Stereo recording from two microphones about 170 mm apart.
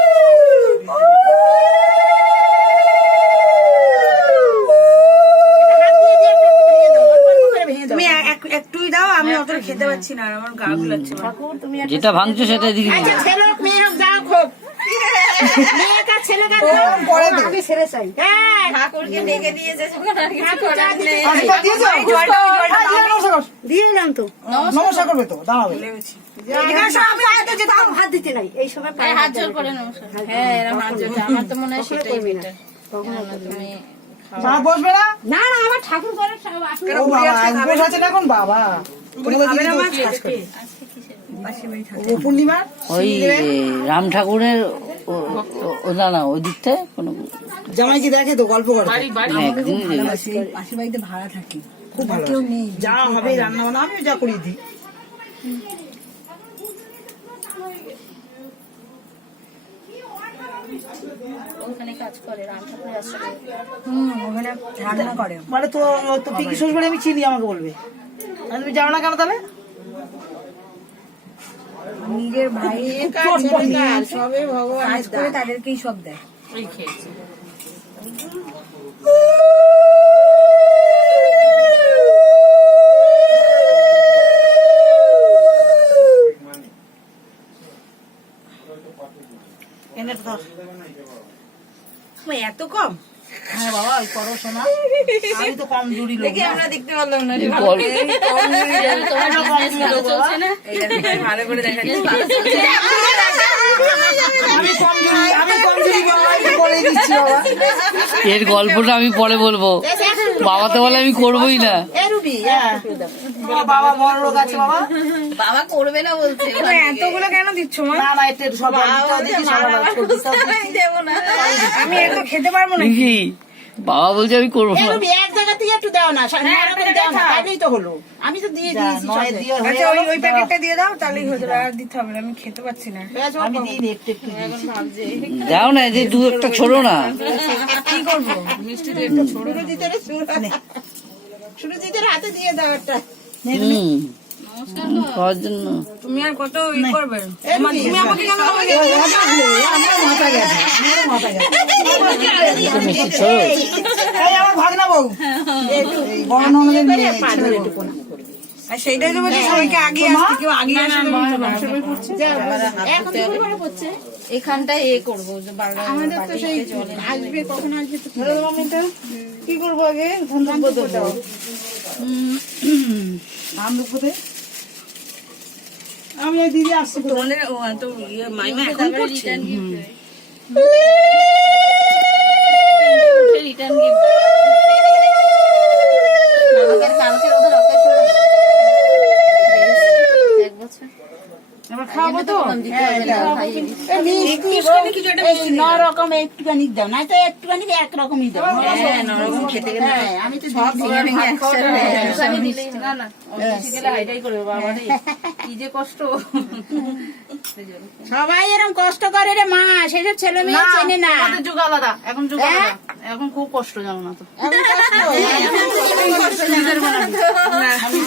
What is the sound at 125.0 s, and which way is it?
A woman's voice, 75° left (ahead or behind).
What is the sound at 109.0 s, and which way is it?
A man's voice, 5° left (ahead or behind).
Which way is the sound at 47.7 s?
70° left (ahead or behind).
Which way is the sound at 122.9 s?
10° left (ahead or behind).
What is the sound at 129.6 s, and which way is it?
Speech, centre (ahead or behind).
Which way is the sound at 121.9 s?
Centre (ahead or behind).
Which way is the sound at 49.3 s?
Centre (ahead or behind).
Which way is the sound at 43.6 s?
5° left (ahead or behind).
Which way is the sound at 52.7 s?
75° left (ahead or behind).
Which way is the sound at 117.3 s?
Centre (ahead or behind).